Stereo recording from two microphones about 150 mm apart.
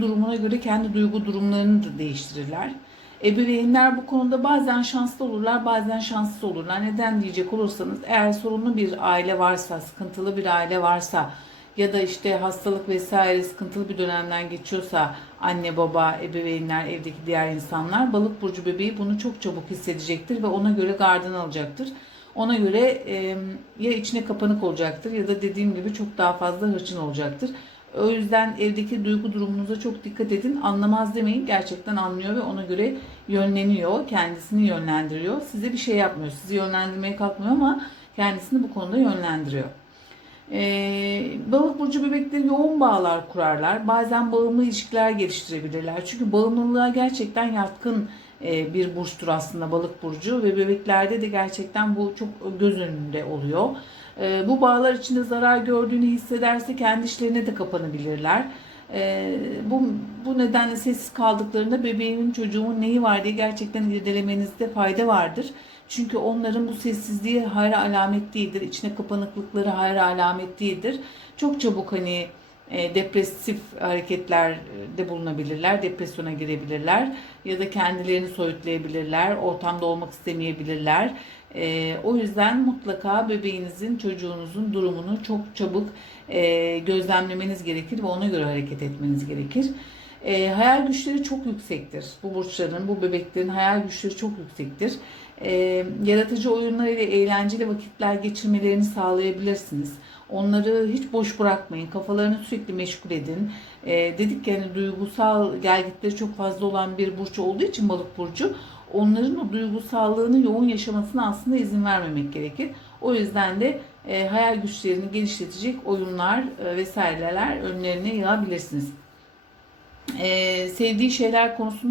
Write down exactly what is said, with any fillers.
durumuna göre kendi duygu durumlarını da değiştirirler. Ebeveynler bu konuda bazen şanslı olurlar, bazen şanssız olurlar. Neden diyecek olursanız, eğer sorunlu bir aile varsa, sıkıntılı bir aile varsa ya da işte hastalık vesaire sıkıntılı bir dönemden geçiyorsa anne, baba, ebeveynler, evdeki diğer insanlar, balık burcu bebeği bunu çok çabuk hissedecektir ve ona göre gardını alacaktır. Ona göre e, ya içine kapanık olacaktır ya da dediğim gibi çok daha fazla hırçın olacaktır. O yüzden evdeki duygu durumunuza çok dikkat edin. Anlamaz demeyin. Gerçekten anlıyor ve ona göre yönleniyor. Kendisini yönlendiriyor. Size bir şey yapmıyor. Sizi yönlendirmeye kalkmıyor ama kendisini bu konuda yönlendiriyor. Ee, balık burcu bebekleri yoğun bağlar kurarlar. Bazen bağımlı ilişkiler geliştirebilirler. Çünkü bağımlılığa gerçekten yatkın e, bir burçtur aslında balık burcu ve bebeklerde de gerçekten bu çok göz önünde oluyor. E, bu bağlar içinde zarar gördüğünü hissederse kendi işlerine de kapanabilirler. E, bu, bu nedenle sessiz kaldıklarında bebeğimin, çocuğumun neyi var diye gerçekten irdelemenizde fayda vardır. Çünkü onların bu sessizliği hayra alamet değildir. İçine kapanıklıkları hayra alamet değildir. Çok çabuk hani e, depresif hareketlerde bulunabilirler. Depresyona girebilirler. Ya da kendilerini soyutlayabilirler. Ortamda olmak istemeyebilirler. E, o yüzden mutlaka bebeğinizin, çocuğunuzun durumunu çok çabuk e, gözlemlemeniz gerekir ve ona göre hareket etmeniz gerekir. E, hayal güçleri çok yüksektir. Bu burçların, bu bebeklerin hayal güçleri çok yüksektir. E, yaratıcı oyunlar ile eğlenceli vakitler geçirmelerini sağlayabilirsiniz. Onları hiç boş bırakmayın. Kafalarını sürekli meşgul edin. E, dedik ki hani duygusal gelgitleri çok fazla olan bir burç olduğu için balık burcu, onların o duygusallığını yoğun yaşamasına aslında izin vermemek gerekir. O yüzden de e, hayal güçlerini geliştirecek oyunlar e, vesaireler önlerine yığabilirsiniz. E, sevdiği şeyler konusunda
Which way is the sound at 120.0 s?
40° right (ahead or behind).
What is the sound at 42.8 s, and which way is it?
Speech, 35° right (ahead or behind).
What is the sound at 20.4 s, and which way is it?
A woman's voice, 35° right (ahead or behind).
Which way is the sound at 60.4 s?
35° right (ahead or behind).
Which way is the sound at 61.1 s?
40° right (ahead or behind).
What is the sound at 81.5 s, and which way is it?
Speech, 45° right (ahead or behind).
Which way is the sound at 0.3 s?
40° right (ahead or behind).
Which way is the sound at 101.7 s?
35° right (ahead or behind).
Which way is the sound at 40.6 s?
35° right (ahead or behind).